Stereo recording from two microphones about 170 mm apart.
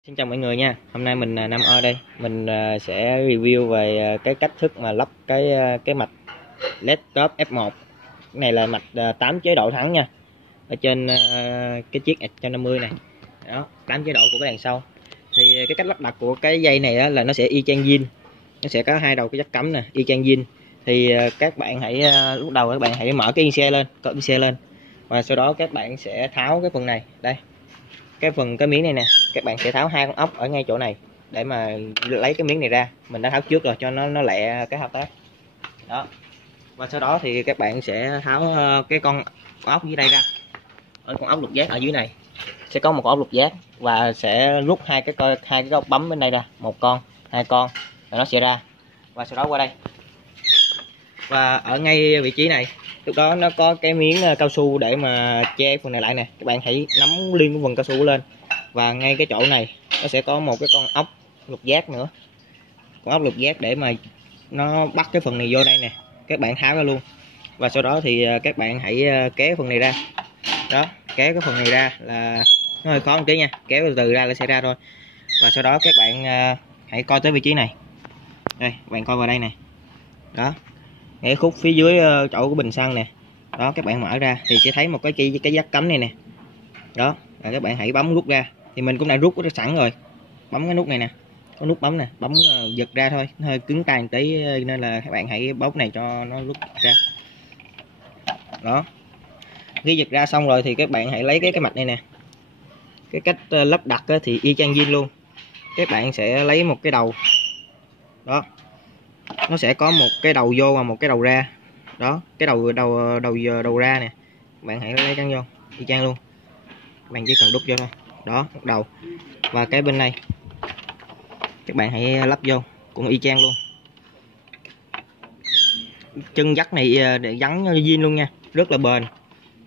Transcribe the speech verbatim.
Xin chào mọi người nha. Hôm nay mình Nam ở đây, mình sẽ review về cái cách thức mà lắp cái cái mạch laptop F một. Cái này là mạch tám chế độ thắng nha. Ở trên cái chiếc một trăm năm mươi này. Đó, tám chế độ của cái đằng sau. Thì cái cách lắp đặt của cái dây này đó là nó sẽ y chang zin. Nó sẽ có hai đầu cái jack cắm nè, y chang zin. Thì các bạn hãy lúc đầu các bạn hãy mở cái yên xe lên, cỡ yên xe lên. Và sau đó các bạn sẽ tháo cái phần này, đây. Cái phần cái miếng này nè, các bạn sẽ tháo hai con ốc ở ngay chỗ này để mà lấy cái miếng này ra. Mình đã tháo trước rồi cho nó nó lẹ cái thao tác. Đó. Và sau đó thì các bạn sẽ tháo cái con ốc dưới đây ra. Ở con ốc lục giác ở dưới này sẽ có một con ốc lục giác và sẽ rút hai cái coi hai cái ốc bấm bên đây ra, một con, hai con và nó sẽ ra. Và sau đó qua đây. Và ở ngay vị trí này, lúc đó nó có cái miếng cao su để mà che phần này lại nè. Các bạn hãy nắm liên cái phần cao su lên. Và ngay cái chỗ này nó sẽ có một cái con ốc lục giác nữa, con ốc lục giác để mà nó bắt cái phần này vô đây nè. Các bạn tháo ra luôn. Và sau đó thì các bạn hãy kéo phần này ra. Đó, kéo cái phần này ra là nó hơi khó một tí nha, kéo từ từ ra là sẽ ra thôi. Và sau đó các bạn hãy coi tới vị trí này. Đây, các bạn coi vào đây này. Đó, cái khúc phía dưới chỗ của bình xăng nè. Đó, các bạn mở ra thì sẽ thấy một cái cái, cái jack cắm này nè. Đó, và các bạn hãy bấm nút ra. Thì mình cũng đã rút sẵn rồi. Bấm cái nút này nè. Có nút bấm nè, bấm giật ra thôi, nó hơi cứng tay một tí nên là các bạn hãy bấm này cho nó rút ra. Đó. Khi giật ra xong rồi thì các bạn hãy lấy cái cái mạch này nè. Cái cách lắp đặt thì y chang zin luôn. Các bạn sẽ lấy một cái đầu. Đó. Nó sẽ có một cái đầu vô và một cái đầu ra. Đó, cái đầu đầu đầu đầu ra nè. Bạn hãy lấy căng vô, y chang luôn. Bạn chỉ cần đút vô thôi. Đó, một đầu. Và cái bên này các bạn hãy lắp vô, cũng y chang luôn. Chân dắt này để gắn zin luôn nha, rất là bền.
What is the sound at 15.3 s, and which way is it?
Speech, 70° left (ahead or behind).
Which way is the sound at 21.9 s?
30° left (ahead or behind).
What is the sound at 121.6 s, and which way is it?
Speech, 70° left (ahead or behind).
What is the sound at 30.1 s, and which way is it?
Speech, 40° left (ahead or behind).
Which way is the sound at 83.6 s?
55° left (ahead or behind).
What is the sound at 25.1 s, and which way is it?
Speech, 65° left (ahead or behind).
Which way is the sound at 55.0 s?
60° left (ahead or behind).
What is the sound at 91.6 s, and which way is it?
Speech, 50° left (ahead or behind).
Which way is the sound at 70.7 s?
90° left.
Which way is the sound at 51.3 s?
40° left (ahead or behind).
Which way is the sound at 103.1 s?
50° left (ahead or behind).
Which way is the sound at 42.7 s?
25° left (ahead or behind).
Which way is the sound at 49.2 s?
15° left (ahead or behind).